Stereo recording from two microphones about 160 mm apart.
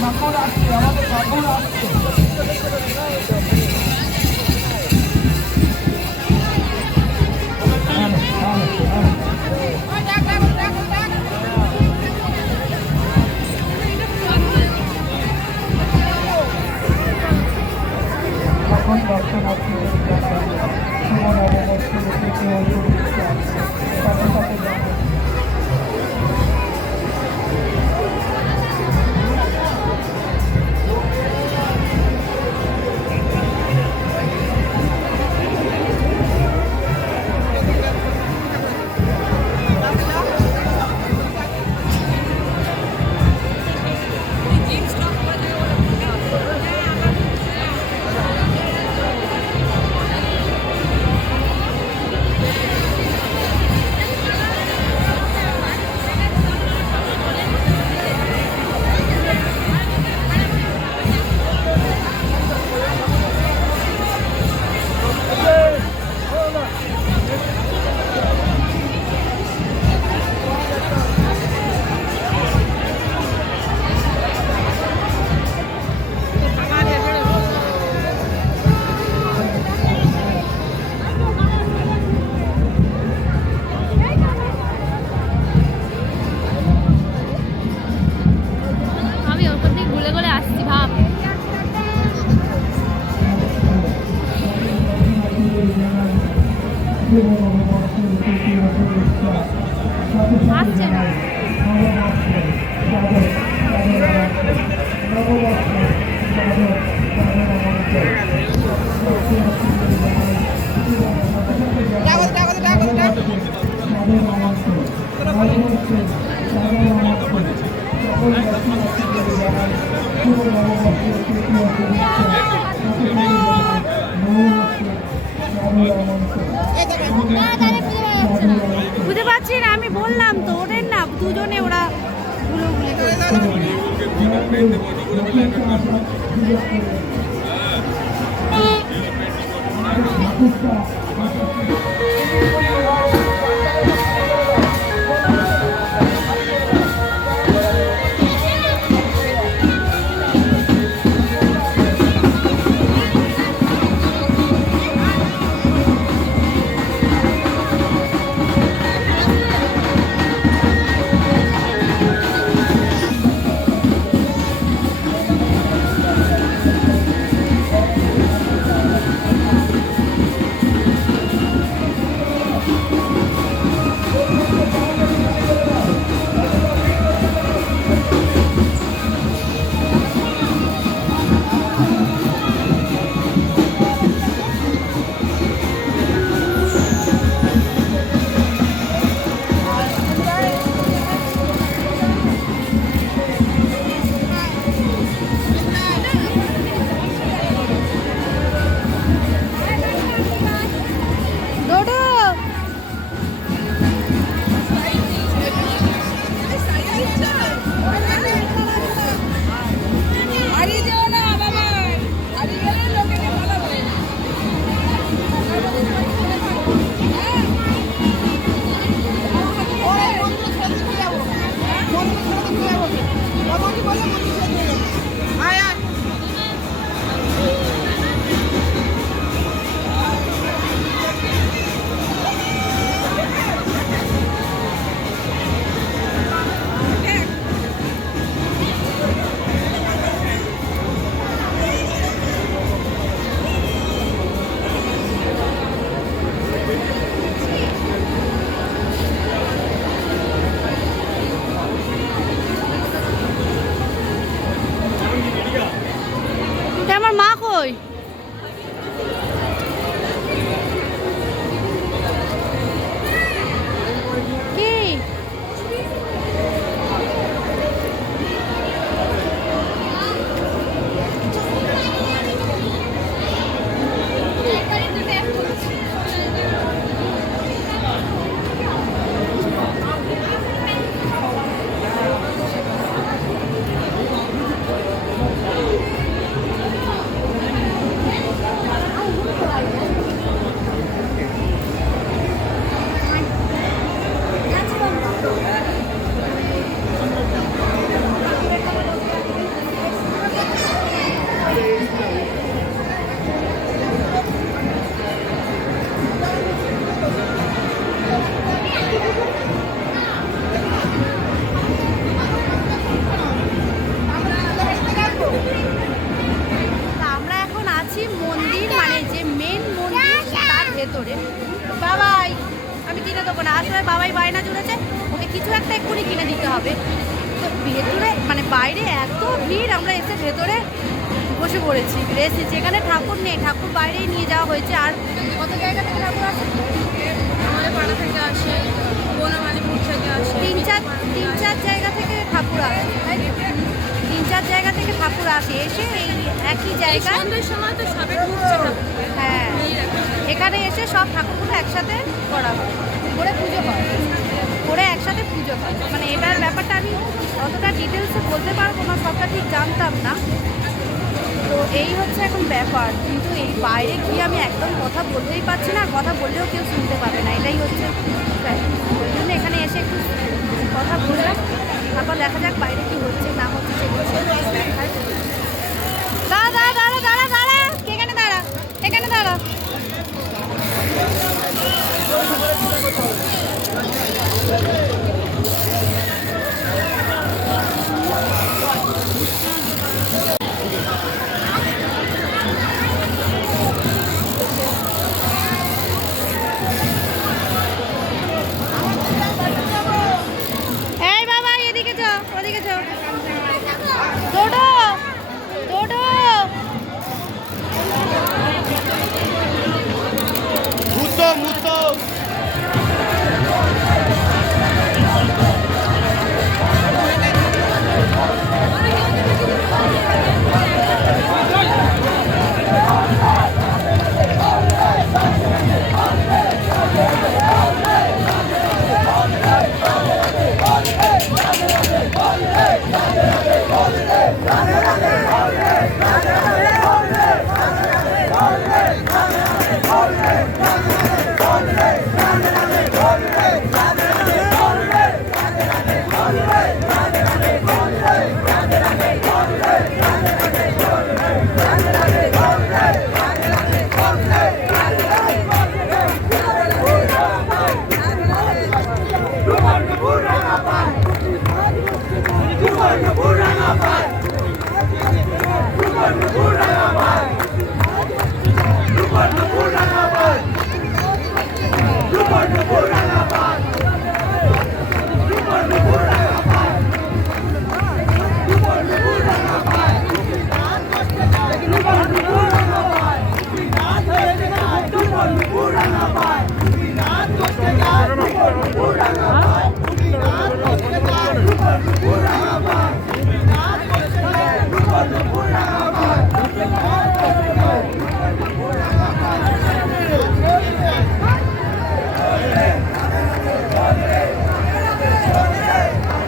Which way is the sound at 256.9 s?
Centre (ahead or behind).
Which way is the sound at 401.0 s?
5° right (ahead or behind).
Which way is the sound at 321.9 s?
Centre (ahead or behind).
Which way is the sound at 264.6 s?
15° left (ahead or behind).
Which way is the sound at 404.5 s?
Centre (ahead or behind).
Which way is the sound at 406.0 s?
10° right (ahead or behind).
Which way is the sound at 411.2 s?
20° right (ahead or behind).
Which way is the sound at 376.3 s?
Centre (ahead or behind).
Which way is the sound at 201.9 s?
15° left (ahead or behind).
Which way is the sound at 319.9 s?
20° right (ahead or behind).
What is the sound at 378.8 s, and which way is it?
Vehicle, 5° right (ahead or behind).